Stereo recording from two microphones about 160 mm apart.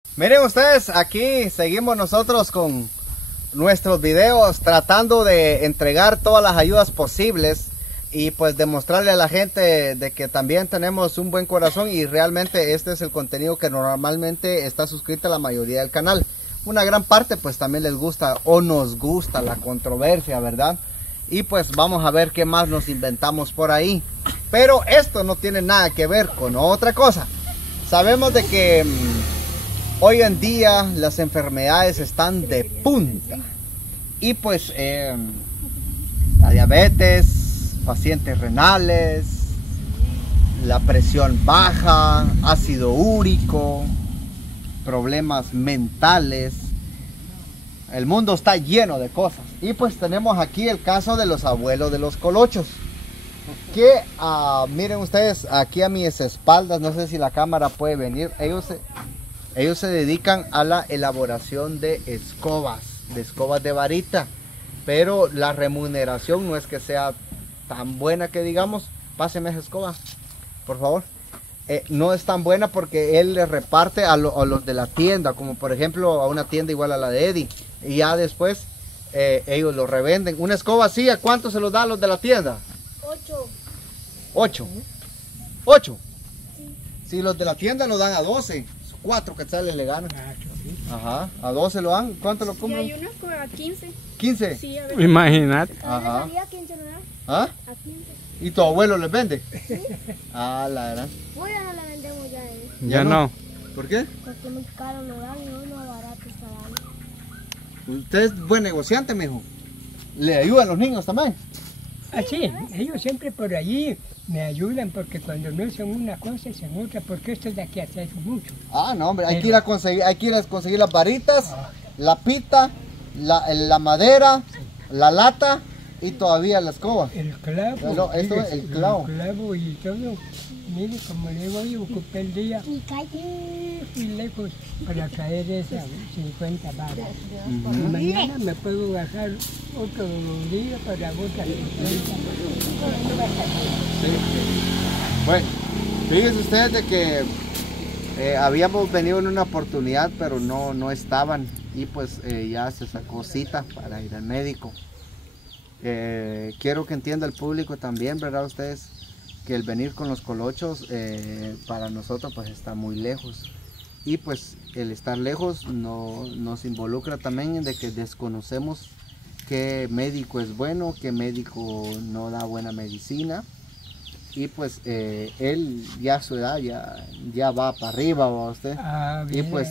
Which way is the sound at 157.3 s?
20° left (ahead or behind).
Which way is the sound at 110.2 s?
65° left (ahead or behind).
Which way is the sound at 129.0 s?
15° right (ahead or behind).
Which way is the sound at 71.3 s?
Centre (ahead or behind).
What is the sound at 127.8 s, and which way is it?
Speech, 30° left (ahead or behind).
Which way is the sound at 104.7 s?
20° right (ahead or behind).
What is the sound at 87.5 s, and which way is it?
A man's voice, 75° left (ahead or behind).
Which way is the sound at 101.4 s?
60° right (ahead or behind).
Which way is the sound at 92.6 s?
55° left (ahead or behind).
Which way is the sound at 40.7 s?
15° left (ahead or behind).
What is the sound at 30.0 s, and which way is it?
Speech, 15° left (ahead or behind).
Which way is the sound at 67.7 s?
5° left (ahead or behind).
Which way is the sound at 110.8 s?
35° left (ahead or behind).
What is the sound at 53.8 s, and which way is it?
Speech, 20° left (ahead or behind).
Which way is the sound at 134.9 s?
20° right (ahead or behind).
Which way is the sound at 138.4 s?
25° right (ahead or behind).